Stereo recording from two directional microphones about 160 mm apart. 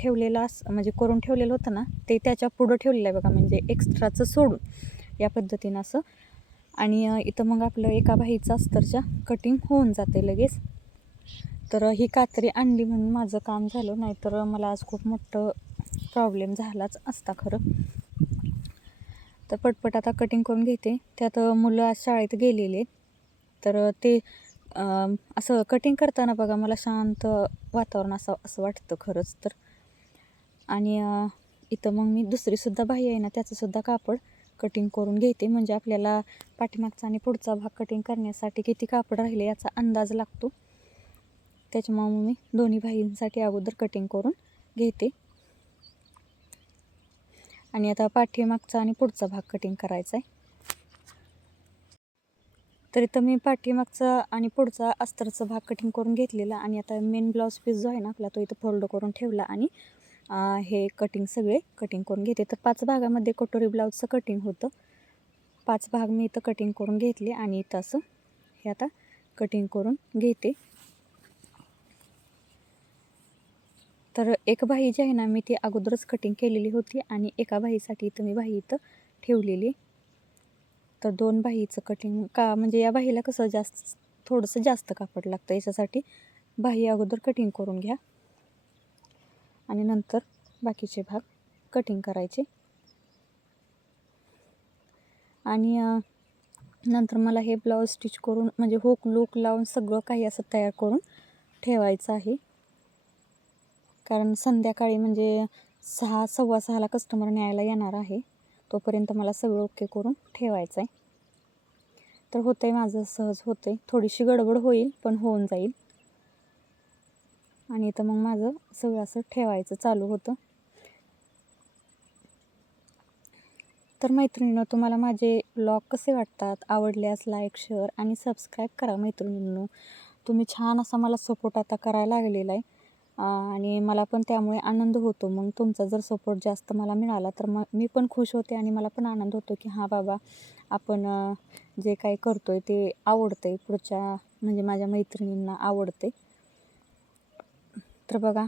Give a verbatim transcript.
ठेवलेलं असं म्हणजे करून ठेवलेलं होतं ना ते त्याच्या पुढं ठेवलेलं आहे बघा, म्हणजे एक्स्ट्राचं सोडून या पद्धतीनं असं. आणि इथं मग आपलं एका बाहीचं अस्तरच्या कटिंग होऊन जाते लगेच. तर ही कात्री आणली म्हणून माझं काम झालं, नाहीतर मला आज खूप मोठं प्रॉब्लेम झालाच असता खरं. तर पटपट आता कटिंग करून घेते. त्यात मुलं आज शाळेत गेलेले, तर ते असं कटिंग करताना बघा मला शांत वातावरण असं असं वाटतं खरंच तर. आणि इथं मग मी दुसरीसुद्धा बाही आहे ना त्याचंसुद्धा कापड कटिंग करून घेते, म्हणजे आपल्याला पाठीमागचा आणि पुढचा भाग कटिंग करण्यासाठी किती कापड राहिले याचा अंदाज लागतो. त्याच्यामुळे मी दोन्ही बाहींसाठी अगोदर कटिंग करून घेते. आणि आता पाठीमागचा आणि पुढचा भाग कटिंग करायचा आहे. तर इथं मी पाठीमागचा आणि पुढचा अस्तरचा भाग कटिंग करून घेतलेला. आणि आता मेन ब्लाऊज पीस जो आहे ना आपला तो इथं फोल्ड करून ठेवला आणि हे कटिंग सगळे कटिंग करून घेते. तर पाच भागामध्ये कटोरी ब्लाऊजचं कटिंग होतं. पाच भाग मी इथं कटिंग करून घेतले आणि इथं असं हे आता कटिंग करून घेते. तर एक बाही जी आहे ना मी ती अगोदरच कटिंग केलेली होती आणि एका बाहीसाठी इथं मी बाही इथं ठेवलेली. तर दोन बाहीचं कटिंग का म्हणजे या बाहीला कसं जास्त थोडंसं जास्त कापड लागतं, याच्यासाठी बाही अगोदर कटिंग करून घ्या आणि नंतर बाकीचे भाग कटिंग करायचे. आणि नंतर मला हे ब्लाऊज स्टिच करून म्हणजे हुक लूक लावून सगळं काही असं तयार करून ठेवायचं आहे. कारण संध्याकाळी म्हणजे सहा सव्वा सहाला कस्टमर न्यायला येणार आहे, तोपर्यंत मला सगळं ओके करून ठेवायचं आहे. तर होतं आहे माझं सहज होतं आहे, थोडीशी गडबड होईल पण होऊन जाईल. आणि इथं मग माझं सगळं असं ठेवायचं चालू होतं. तर मैत्रिणींनो, तुम्हाला माझे ब्लॉग कसे वाटतात, आवडल्यास लाईक शेअर आणि सबस्क्राईब करा. मैत्रिणींनो, तुम्ही छान असा मला सपोर्ट आता करायला लागलेला आहे आणि मला पण त्यामुळे आनंद होतो. मग तुमचा जर सपोर्ट जास्त मला मिळाला तर मग मी पण खुश होते आणि मला पण आनंद होतो की हां बाबा आपण जे काही करतो आहे ते आवडतं आहे, पुढच्या म्हणजे माझ्या मैत्रिणींना आवडते. तर बघा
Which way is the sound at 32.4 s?
15° left (ahead or behind).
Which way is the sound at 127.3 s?
15° left (ahead or behind).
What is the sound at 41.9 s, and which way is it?
Speech, 25° left (ahead or behind).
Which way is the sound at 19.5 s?
15° left (ahead or behind).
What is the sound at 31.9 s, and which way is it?
Speech, 30° left (ahead or behind).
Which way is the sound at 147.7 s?
10° left (ahead or behind).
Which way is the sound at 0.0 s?
10° left (ahead or behind).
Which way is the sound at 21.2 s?
15° left (ahead or behind).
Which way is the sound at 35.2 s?
20° left (ahead or behind).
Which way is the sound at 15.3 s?
10° left (ahead or behind).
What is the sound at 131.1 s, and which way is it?
Speech, 15° left (ahead or behind).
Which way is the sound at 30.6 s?
15° left (ahead or behind).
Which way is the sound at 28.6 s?
10° left (ahead or behind).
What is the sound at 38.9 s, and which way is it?
Speech, 20° left (ahead or behind).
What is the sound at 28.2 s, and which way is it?
Speech, 30° left (ahead or behind).